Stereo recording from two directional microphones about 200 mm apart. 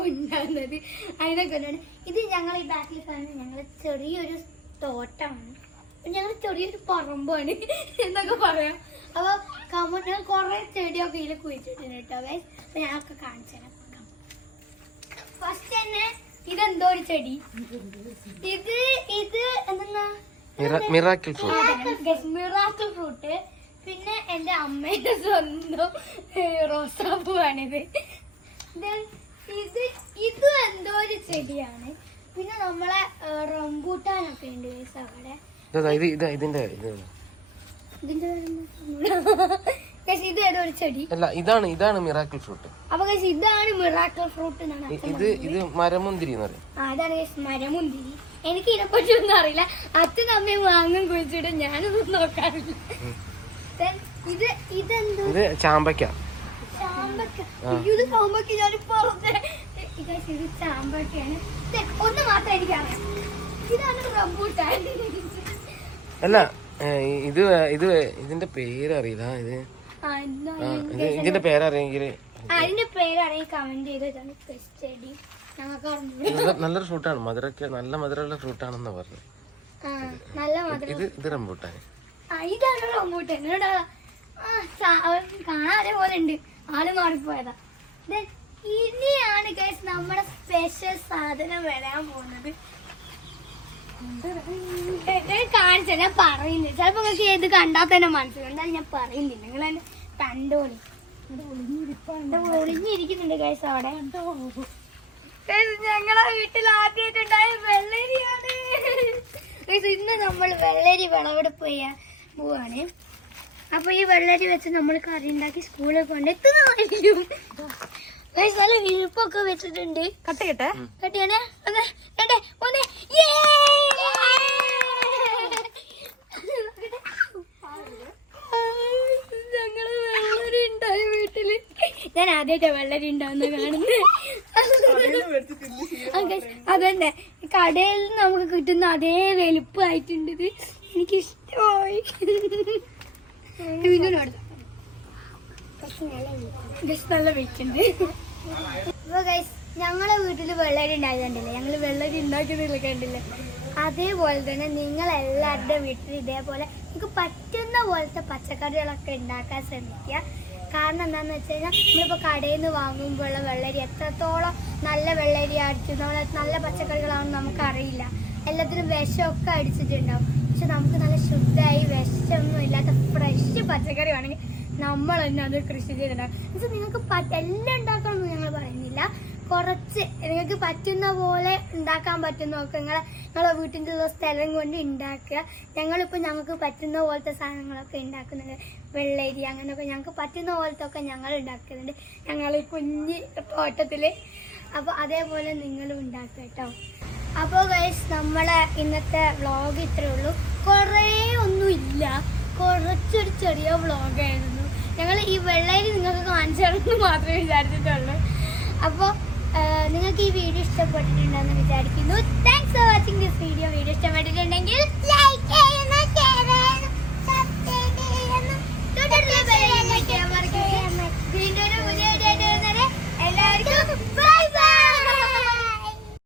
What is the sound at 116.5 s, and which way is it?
Speech, 60° left (ahead or behind).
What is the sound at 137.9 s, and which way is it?
A woman's voice, 35° left (ahead or behind).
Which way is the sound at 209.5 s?
5° left (ahead or behind).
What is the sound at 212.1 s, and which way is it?
Speech, 5° left (ahead or behind).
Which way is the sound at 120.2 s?
Centre (ahead or behind).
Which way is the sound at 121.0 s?
25° left (ahead or behind).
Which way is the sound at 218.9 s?
5° left (ahead or behind).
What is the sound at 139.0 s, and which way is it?
A child's voice, 10° left (ahead or behind).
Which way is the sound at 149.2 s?
15° left (ahead or behind).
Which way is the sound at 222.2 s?
10° left (ahead or behind).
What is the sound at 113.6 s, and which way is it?
Speech, 50° left (ahead or behind).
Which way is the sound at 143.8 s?
45° left (ahead or behind).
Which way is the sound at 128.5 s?
10° left (ahead or behind).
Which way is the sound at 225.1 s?
Centre (ahead or behind).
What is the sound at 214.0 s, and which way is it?
Child singing, 5° left (ahead or behind).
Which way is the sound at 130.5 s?
10° left (ahead or behind).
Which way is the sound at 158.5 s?
10° left (ahead or behind).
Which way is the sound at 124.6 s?
55° left (ahead or behind).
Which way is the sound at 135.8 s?
Centre (ahead or behind).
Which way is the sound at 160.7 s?
10° left (ahead or behind).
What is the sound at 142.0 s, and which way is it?
A child's voice, 15° left (ahead or behind).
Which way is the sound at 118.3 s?
35° left (ahead or behind).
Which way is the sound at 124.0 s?
20° left (ahead or behind).